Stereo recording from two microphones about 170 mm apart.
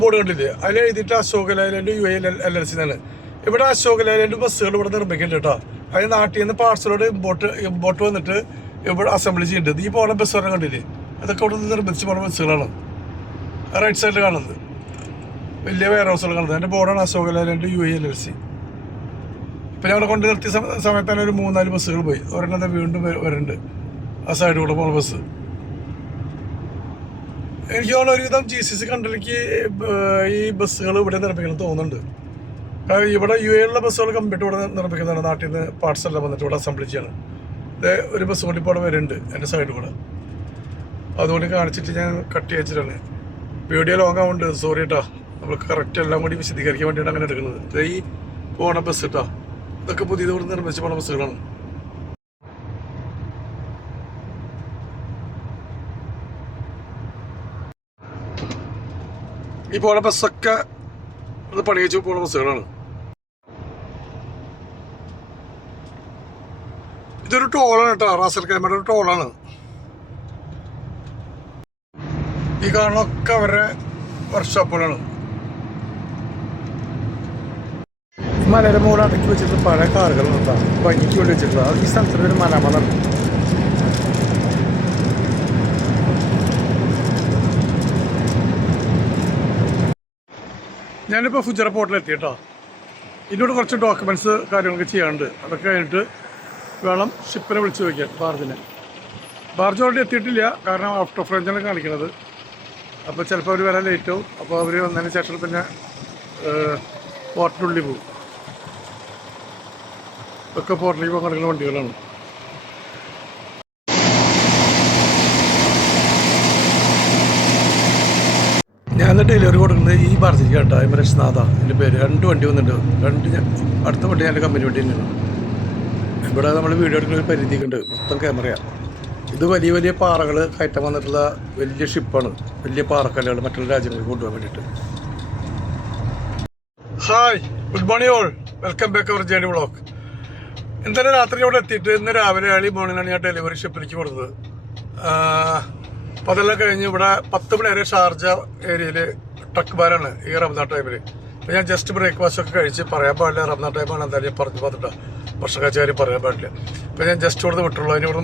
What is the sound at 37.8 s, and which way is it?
A man's voice, 10° right (ahead or behind).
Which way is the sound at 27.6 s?
5° right (ahead or behind).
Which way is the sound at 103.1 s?
15° right (ahead or behind).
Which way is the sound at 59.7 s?
5° right (ahead or behind).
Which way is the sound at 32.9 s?
10° right (ahead or behind).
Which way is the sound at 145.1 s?
20° right (ahead or behind).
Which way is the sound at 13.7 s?
5° right (ahead or behind).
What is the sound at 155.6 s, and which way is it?
Speech, 10° right (ahead or behind).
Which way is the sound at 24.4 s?
5° right (ahead or behind).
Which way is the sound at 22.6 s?
5° right (ahead or behind).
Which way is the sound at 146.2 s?
10° right (ahead or behind).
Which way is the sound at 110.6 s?
Centre (ahead or behind).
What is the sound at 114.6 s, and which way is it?
Vehicle, 40° left (ahead or behind).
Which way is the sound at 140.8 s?
10° right (ahead or behind).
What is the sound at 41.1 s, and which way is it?
A man's voice, 10° right (ahead or behind).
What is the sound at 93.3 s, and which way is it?
Speech, 5° right (ahead or behind).